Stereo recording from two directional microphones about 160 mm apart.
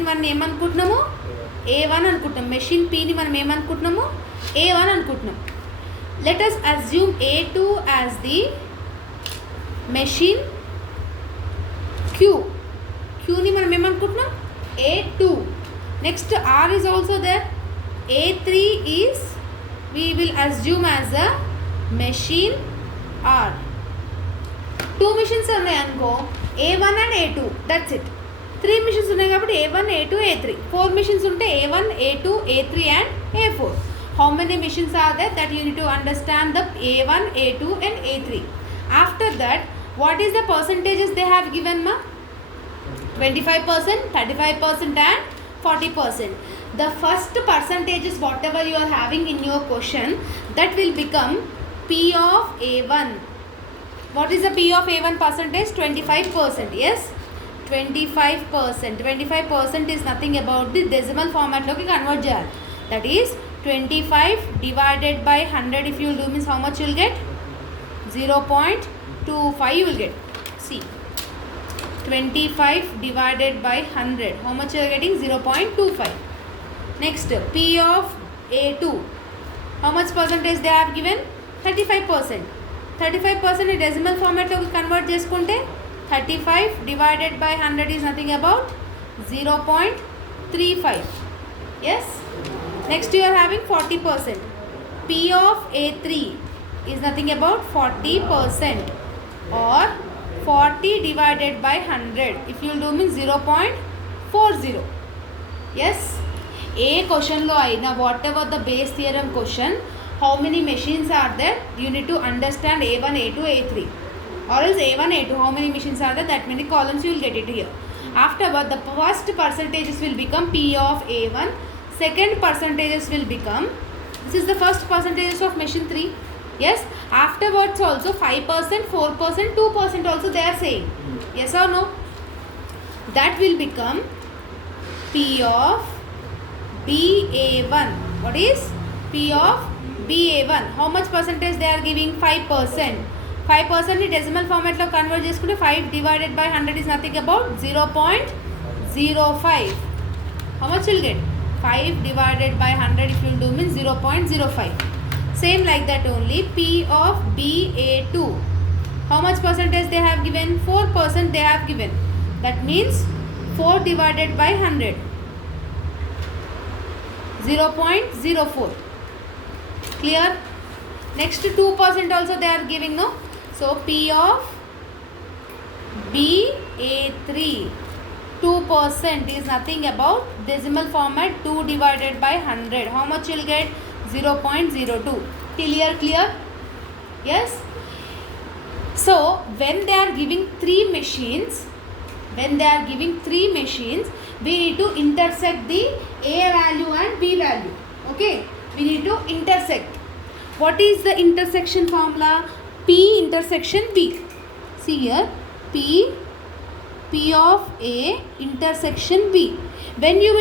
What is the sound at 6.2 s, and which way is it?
A woman's voice, 50° left (ahead or behind).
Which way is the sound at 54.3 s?
40° left (ahead or behind).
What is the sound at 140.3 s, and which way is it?
A woman's voice, 45° left (ahead or behind).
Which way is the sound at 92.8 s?
45° left (ahead or behind).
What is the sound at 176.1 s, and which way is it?
A woman's voice, 50° left (ahead or behind).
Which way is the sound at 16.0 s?
50° left (ahead or behind).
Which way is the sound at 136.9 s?
50° left (ahead or behind).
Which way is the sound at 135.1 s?
50° left (ahead or behind).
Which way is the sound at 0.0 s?
50° left (ahead or behind).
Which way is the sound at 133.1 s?
45° left (ahead or behind).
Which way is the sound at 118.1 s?
40° left (ahead or behind).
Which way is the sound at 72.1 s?
45° left (ahead or behind).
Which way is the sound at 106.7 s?
40° left (ahead or behind).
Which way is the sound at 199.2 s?
40° left (ahead or behind).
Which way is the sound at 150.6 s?
40° left (ahead or behind).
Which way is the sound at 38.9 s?
45° left (ahead or behind).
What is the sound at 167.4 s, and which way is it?
A woman's voice, 45° left (ahead or behind).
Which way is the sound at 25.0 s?
45° left (ahead or behind).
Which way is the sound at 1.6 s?
50° left (ahead or behind).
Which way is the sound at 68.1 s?
45° left (ahead or behind).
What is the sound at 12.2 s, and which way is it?
A woman's voice, 55° left (ahead or behind).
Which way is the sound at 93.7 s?
50° left (ahead or behind).